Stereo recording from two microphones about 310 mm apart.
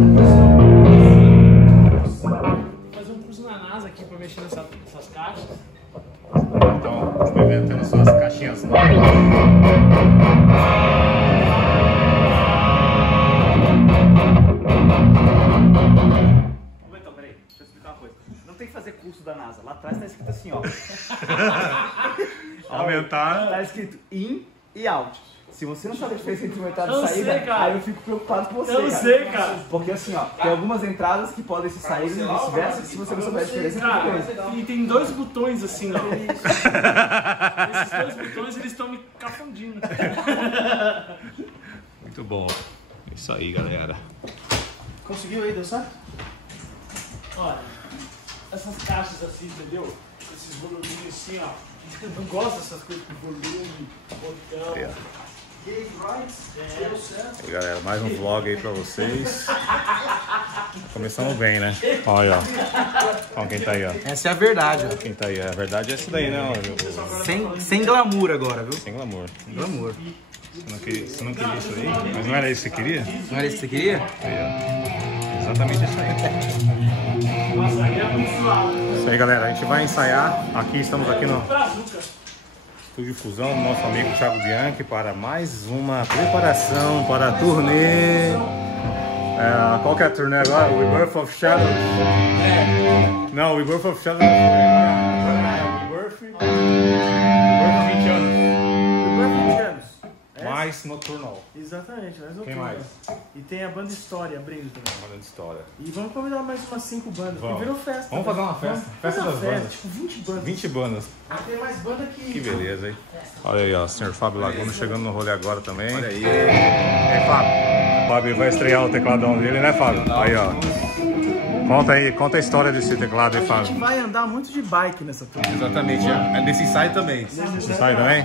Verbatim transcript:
Fazer um curso na NASA aqui pra mexer nessa, nessas caixas. Então, experimentando suas caixinhas novas. Então, peraí, deixa eu explicar uma coisa. Não tem que fazer curso da NASA. Lá atrás tá escrito assim, ó. Aumentar. Tá escrito in e out. Se você não sabe a diferença entre uma entrada e saída, sei, aí eu fico preocupado com você. Eu cara. sei, cara. Porque assim, ó, tem algumas entradas que podem ser saídas e vice-versa, se você não souber a diferença, cara, e tem dois botões assim, ó. Esses dois botões, eles estão me cafundindo. Muito bom. Isso aí, galera. Conseguiu aí, deu certo? Olha, essas caixas assim, entendeu? Esses voluminhos assim, ó. Eu não gosto dessas coisas com volume, botão. Yeah. É. E galera, mais um vlog aí pra vocês. Começamos bem, né? Olha, ó. Olha quem tá aí, ó. Essa é a verdade, ó. Quem tá aí, a verdade é essa daí, né? Ó. Sem, sem glamour agora, viu? Sem glamour. Sem glamour. Você não, queria, você não queria isso aí? Mas não era isso que você queria? Não era isso que você queria? É. Exatamente isso aí. Nossa, aí é muito suave. Isso aí, galera. A gente vai ensaiar. Aqui, estamos aqui no Estúdio Fusão, do nosso amigo Thiago Bianchi, para mais uma preparação para a turnê. É, qual que é a turnê agora? Rebirth of Shadows? É. Não, Rebirth of Shadows é Rebirth vinte anos. Rebirth vinte anos. É? Mais Nocturnal. Exatamente, mais Nocturnal. Quem mais? E tem a banda História abrindo também. A banda História. E vamos convidar mais umas cinco bandas. Vamos. Virou festa. Vamos fazer uma festa. Vamos festa das festa, bandas. Tipo vinte bandas. vinte bandas. Ah, tem mais banda que... Que beleza, hein? Olha aí, ó. O senhor Fábio Laguna chegando no rolê agora também. Olha aí. E aí, Fábio? O Fábio vai estrear o tecladão dele, né, Fábio? Aí, ó. Conta aí, conta a história desse teclado aí, Fábio. A gente vai andar muito de bike nessa turma. Exatamente. É desse ensaio também. Desse ensaio também?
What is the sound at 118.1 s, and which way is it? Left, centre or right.
A man's voice, centre.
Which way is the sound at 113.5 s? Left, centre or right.
Left.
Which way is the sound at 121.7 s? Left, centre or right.
Centre.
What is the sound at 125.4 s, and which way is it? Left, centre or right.
A man's voice, centre.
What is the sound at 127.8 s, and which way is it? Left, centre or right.
Speech, left.